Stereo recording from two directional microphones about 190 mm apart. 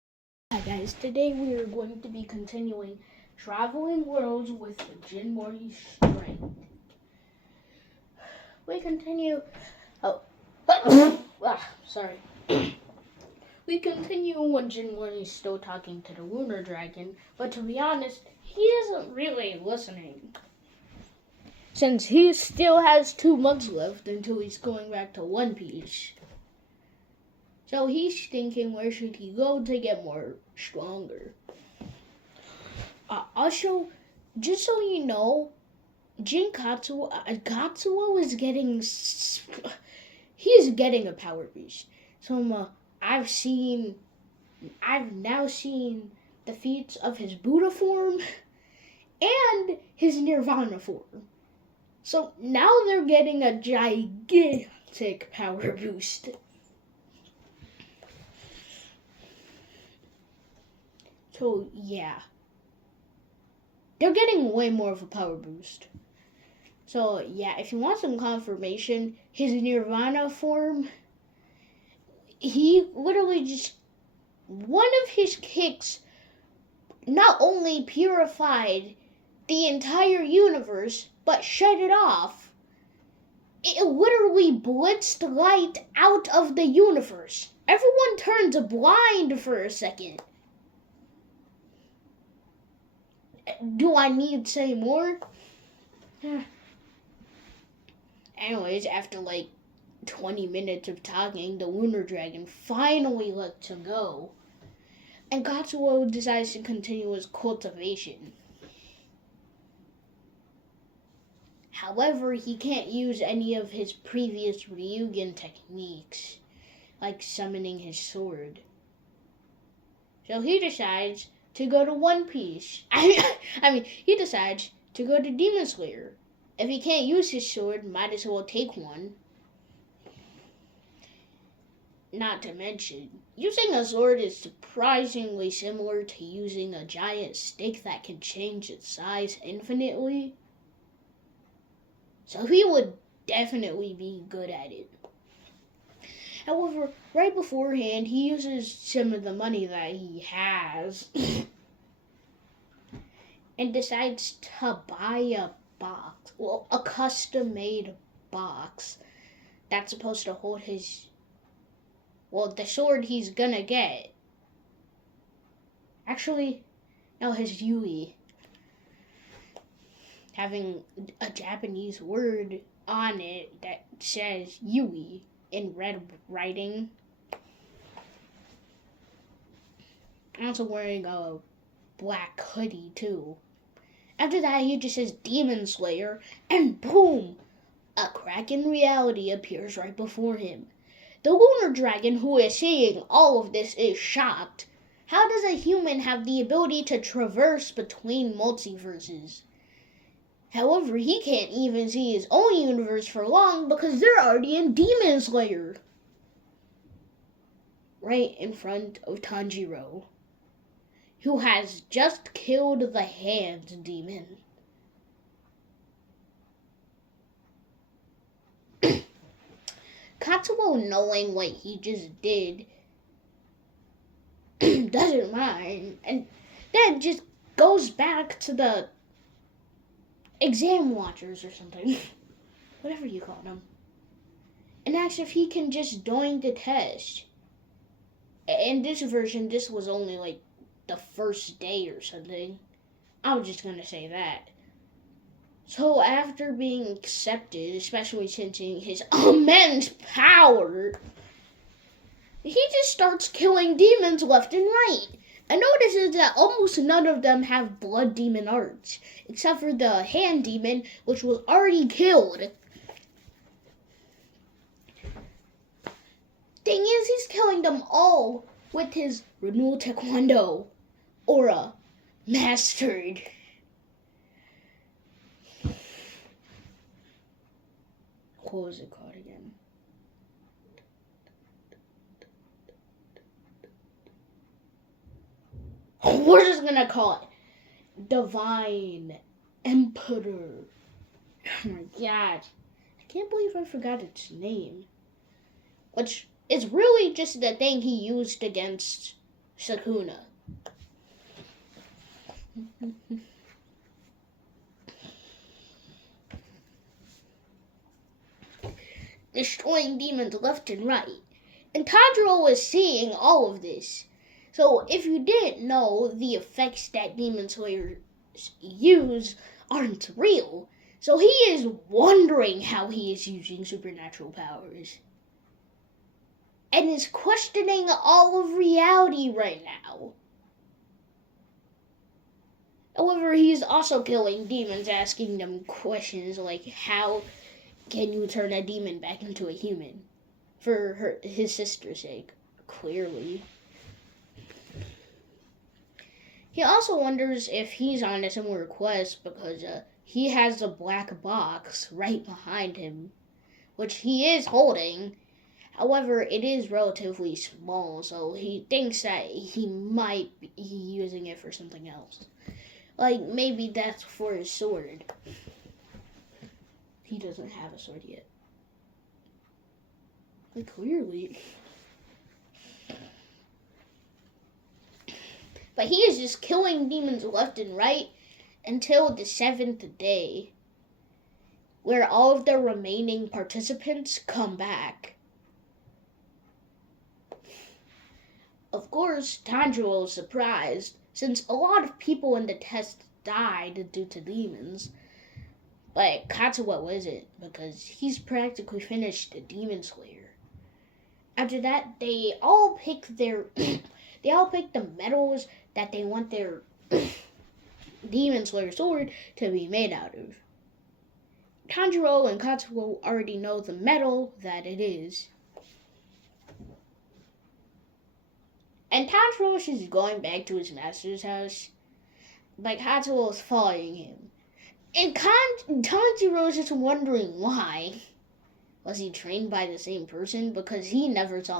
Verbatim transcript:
Hi guys, today we are going to be continuing Traveling Worlds with the Jin Morty Strength. We continue, oh, ah, sorry. We continue when Jin Morty's still talking to the Lunar Dragon, but to be honest, he isn't really listening. Since he still has two months left until he's going back to One Piece. So he's thinking, where should he go to get more stronger? Uh, also, just so you know, Jin Katsuo, uh, Katsuo is getting, he's getting a power boost. So uh, I've seen, I've now seen the feats of his Buddha form and his Nirvana form. So now they're getting a gigantic power boost. So, yeah. They're getting way more of a power boost. So, yeah, if you want some confirmation, his Nirvana form, he literally just, one of his kicks not only purified the entire universe, but shut it off. It literally blitzed light out of the universe. Everyone turns blind for a second. Do I need to say more? Anyways, after like twenty minutes of talking, the Lunar Dragon finally lets him go. And Katsuo decides to continue his cultivation. However, he can't use any of his previous Ryugen techniques, like summoning his sword. So he decides to go to One Piece. I mean, I mean, he decides to go to Demon Slayer. If he can't use his sword, might as well take one. Not to mention, using a sword is surprisingly similar to using a giant stick that can change its size infinitely. So he would definitely be good at it. However, right beforehand, he uses some of the money that he has and decides to buy a box, well, a custom-made box that's supposed to hold his, well, the sword he's gonna get. Actually, no, his Yui. Having a Japanese word on it that says Yui in red writing. I'm also wearing a black hoodie too. After that, he just says Demon Slayer, and boom! A Kraken reality appears right before him. The Lunar Dragon, who is seeing all of this, is shocked. How does a human have the ability to traverse between multiverses? However, he can't even see his own universe for long because they're already in Demon Slayer. Right in front of Tanjiro, who has just killed the Hand Demon. Katsuo knowing what he just did doesn't mind, and then just goes back to the exam watchers or something, whatever you call them, and asks if he can just join the test. In this version, this was only like the first day or something. I was just gonna say that. So after being accepted, especially sensing his immense power, he just starts killing demons left and right. And notices that almost none of them have blood demon arts, except for the hand demon, which was already killed. Thing is, he's killing them all with his Renewal Taekwondo aura mastered. What was it called again? We're just gonna call it Divine Emperor. Oh my god. I can't believe I forgot its name. Which is really just the thing he used against Sukuna. Destroying demons left and right. And Tanjiro was seeing all of this. So if you didn't know, the effects that Demon Slayers use aren't real. So he is wondering how he is using supernatural powers. And is questioning all of reality right now. However, he's also killing demons, asking them questions like, how can you turn a demon back into a human? For her, his sister's sake, clearly. He also wonders if he's on a similar quest because uh, he has a black box right behind him, which he is holding. However, it is relatively small, so he thinks that he might be using it for something else. Like, maybe that's for his sword. He doesn't have a sword yet. Like, clearly. But he is just killing demons left and right until the seventh day, where all of the remaining participants come back. Of course, Tanjiro is surprised, since a lot of people in the test died due to demons. But Katsuo isn't, because he's practically finished the Demon Slayer. After that, they all pick their... they all pick the metals that they want their Demon Slayer sword to be made out of. Tanjiro and Katsuo already know the metal that it is. And Tanjiro is just going back to his master's house, but Katsuo is following him. And Kan- Tanjiro is just wondering why. Was he trained by the same person? Because he never saw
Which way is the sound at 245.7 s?
45° right (ahead or behind).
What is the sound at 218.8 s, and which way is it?
Cough, 45° right (ahead or behind).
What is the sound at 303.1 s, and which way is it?
A woman's voice, 45° right (ahead or behind).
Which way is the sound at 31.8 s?
40° right (ahead or behind).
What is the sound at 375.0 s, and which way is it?
A child's voice, 45° right (ahead or behind).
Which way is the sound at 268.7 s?
45° right (ahead or behind).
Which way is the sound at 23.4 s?
40° right (ahead or behind).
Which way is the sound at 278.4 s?
50° right (ahead or behind).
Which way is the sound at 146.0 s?
45° right (ahead or behind).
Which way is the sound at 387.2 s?
45° right (ahead or behind).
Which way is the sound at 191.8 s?
40° right (ahead or behind).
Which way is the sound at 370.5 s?
45° right (ahead or behind).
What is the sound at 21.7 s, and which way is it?
A woman's voice, 30° right (ahead or behind).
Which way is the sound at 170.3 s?
40° right (ahead or behind).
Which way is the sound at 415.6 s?
45° right (ahead or behind).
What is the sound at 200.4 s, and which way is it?
A woman's voice, 45° right (ahead or behind).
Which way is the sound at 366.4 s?
45° right (ahead or behind).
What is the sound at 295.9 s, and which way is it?
A woman's voice, 45° right (ahead or behind).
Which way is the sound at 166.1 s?
45° right (ahead or behind).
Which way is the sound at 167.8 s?
45° right (ahead or behind).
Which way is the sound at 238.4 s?
45° right (ahead or behind).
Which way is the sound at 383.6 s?
45° right (ahead or behind).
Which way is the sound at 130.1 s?
50° right (ahead or behind).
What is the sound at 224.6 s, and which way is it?
Speech, 45° right (ahead or behind).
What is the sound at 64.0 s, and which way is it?
A woman's voice, 45° right (ahead or behind).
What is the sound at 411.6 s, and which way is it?
Speech, 45° right (ahead or behind).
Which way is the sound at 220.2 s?
45° right (ahead or behind).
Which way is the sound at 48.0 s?
45° right (ahead or behind).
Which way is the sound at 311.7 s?
45° right (ahead or behind).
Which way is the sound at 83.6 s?
45° right (ahead or behind).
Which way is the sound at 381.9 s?
45° right (ahead or behind).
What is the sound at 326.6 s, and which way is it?
A child's voice, 45° right (ahead or behind).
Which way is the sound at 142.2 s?
45° right (ahead or behind).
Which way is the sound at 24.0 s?
45° right (ahead or behind).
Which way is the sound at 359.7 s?
45° right (ahead or behind).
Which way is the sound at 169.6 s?
45° right (ahead or behind).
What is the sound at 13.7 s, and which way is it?
A woman's voice, 45° left (ahead or behind).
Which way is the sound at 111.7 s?
45° right (ahead or behind).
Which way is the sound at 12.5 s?
35° left (ahead or behind).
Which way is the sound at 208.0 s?
45° right (ahead or behind).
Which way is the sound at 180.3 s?
45° right (ahead or behind).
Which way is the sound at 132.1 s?
45° right (ahead or behind).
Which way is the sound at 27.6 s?
45° right (ahead or behind).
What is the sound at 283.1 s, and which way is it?
Tick-tock, 50° right (ahead or behind).